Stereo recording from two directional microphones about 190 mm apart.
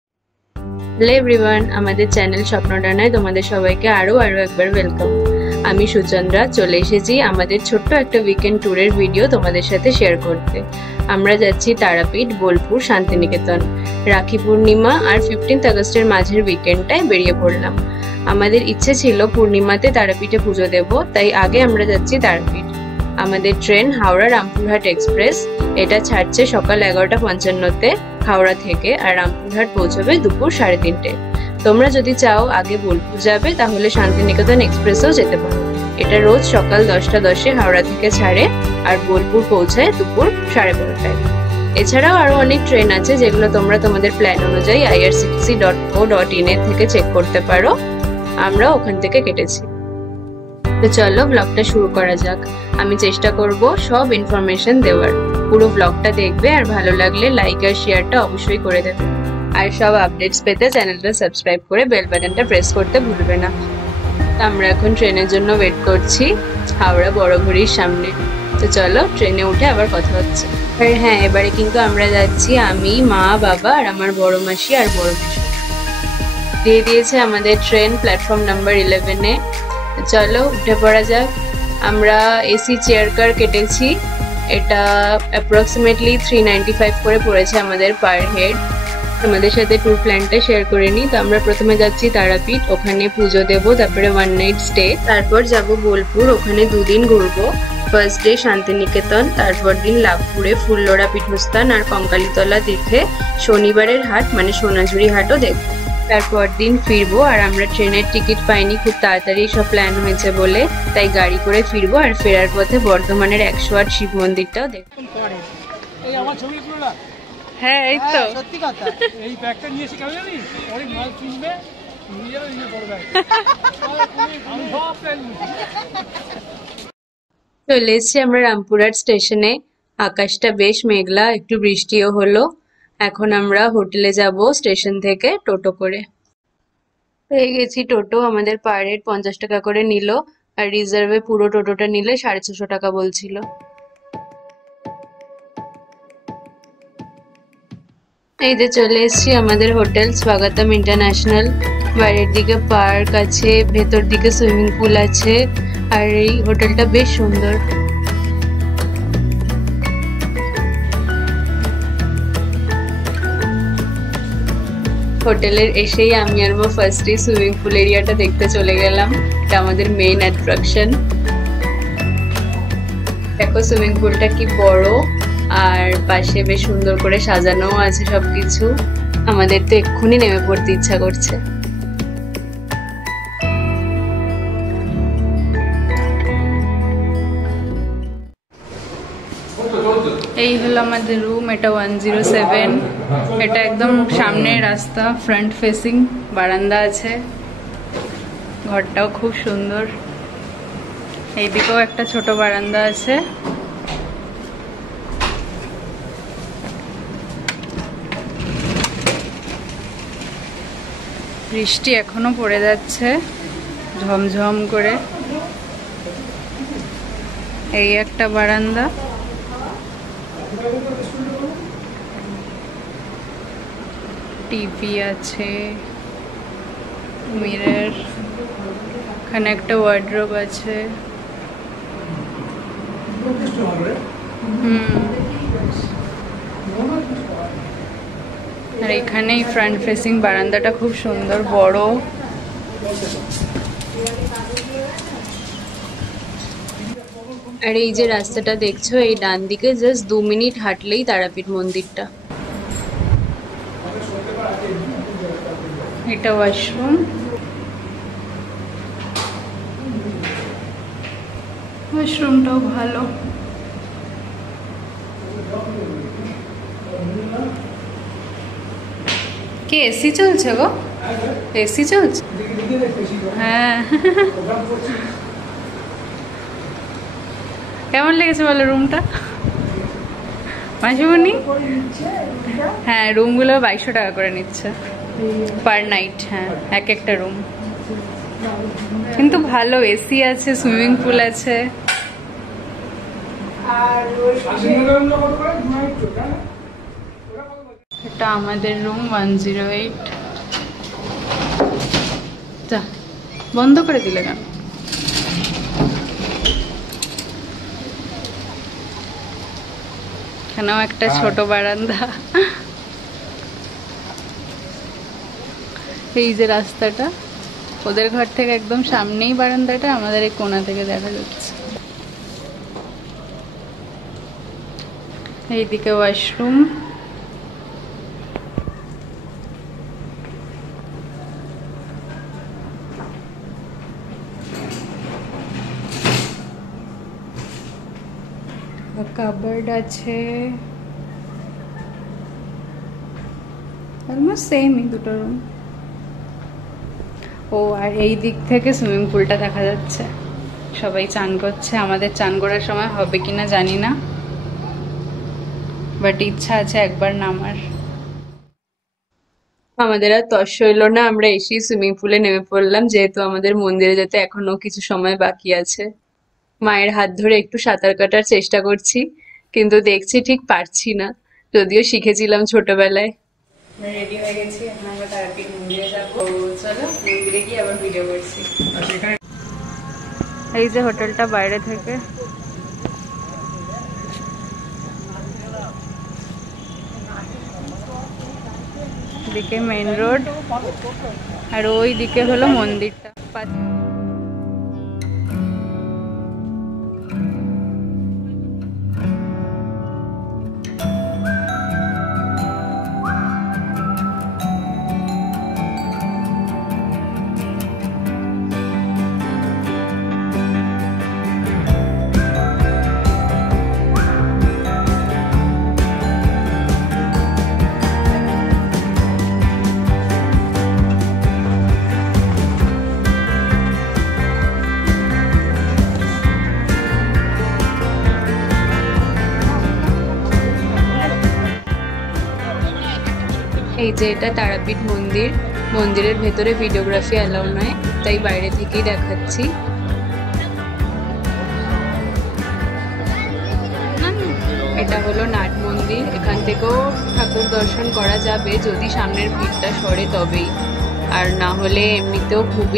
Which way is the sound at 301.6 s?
30° right (ahead or behind).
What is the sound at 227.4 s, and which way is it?
Speech, centre (ahead or behind).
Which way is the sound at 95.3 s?
Centre (ahead or behind).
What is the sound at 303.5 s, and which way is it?
A woman's voice, 10° left (ahead or behind).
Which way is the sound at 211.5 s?
Centre (ahead or behind).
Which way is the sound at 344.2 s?
15° left (ahead or behind).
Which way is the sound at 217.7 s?
5° left (ahead or behind).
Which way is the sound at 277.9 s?
5° left (ahead or behind).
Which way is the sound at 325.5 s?
10° left (ahead or behind).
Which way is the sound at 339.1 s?
15° left (ahead or behind).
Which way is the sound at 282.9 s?
5° left (ahead or behind).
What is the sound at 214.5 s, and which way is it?
Speech, 5° right (ahead or behind).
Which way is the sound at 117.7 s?
10° left (ahead or behind).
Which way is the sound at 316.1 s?
10° right (ahead or behind).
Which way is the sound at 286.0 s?
5° left (ahead or behind).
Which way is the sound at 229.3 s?
Centre (ahead or behind).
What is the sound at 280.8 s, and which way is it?
A woman's voice, 5° left (ahead or behind).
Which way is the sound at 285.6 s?
5° left (ahead or behind).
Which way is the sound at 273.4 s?
5° left (ahead or behind).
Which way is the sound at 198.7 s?
5° left (ahead or behind).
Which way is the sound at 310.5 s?
5° left (ahead or behind).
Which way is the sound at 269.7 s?
Centre (ahead or behind).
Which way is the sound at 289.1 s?
10° left (ahead or behind).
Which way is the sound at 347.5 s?
10° left (ahead or behind).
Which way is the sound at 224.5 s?
5° left (ahead or behind).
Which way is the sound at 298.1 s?
10° left (ahead or behind).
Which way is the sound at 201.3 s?
5° left (ahead or behind).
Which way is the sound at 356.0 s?
Centre (ahead or behind).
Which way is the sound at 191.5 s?
Centre (ahead or behind).